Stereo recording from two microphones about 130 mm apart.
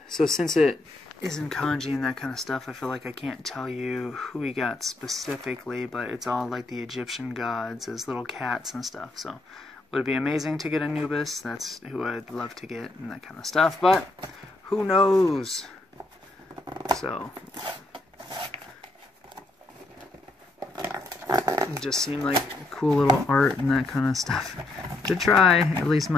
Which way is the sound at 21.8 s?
5° left (ahead or behind).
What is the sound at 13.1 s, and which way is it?
Speech, centre (ahead or behind).